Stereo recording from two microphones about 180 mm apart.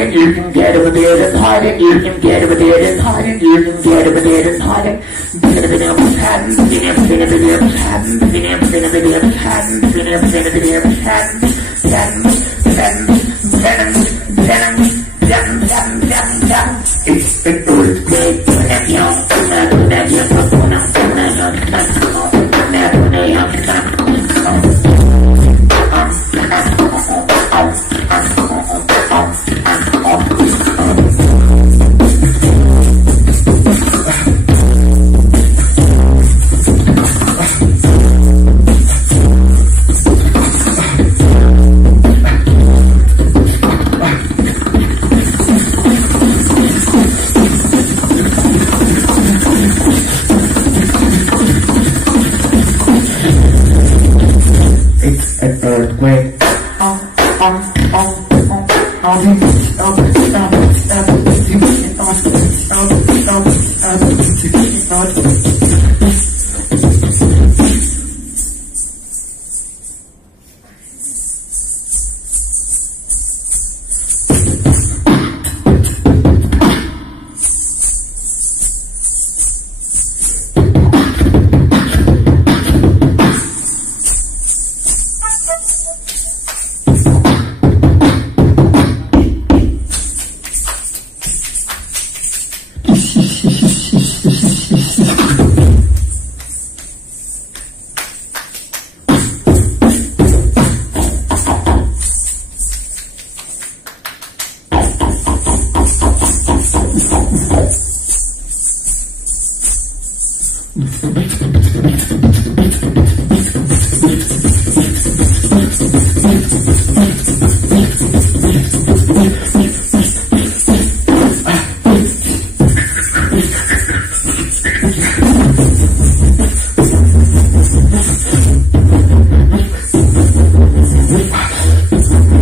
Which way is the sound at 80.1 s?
35° right (ahead or behind).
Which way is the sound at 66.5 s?
35° right (ahead or behind).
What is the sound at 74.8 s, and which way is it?
Beatboxing, 35° right (ahead or behind).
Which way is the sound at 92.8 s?
35° right (ahead or behind).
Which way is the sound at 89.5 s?
35° right (ahead or behind).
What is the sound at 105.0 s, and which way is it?
Music, 35° right (ahead or behind).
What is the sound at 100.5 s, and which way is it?
Music, 35° right (ahead or behind).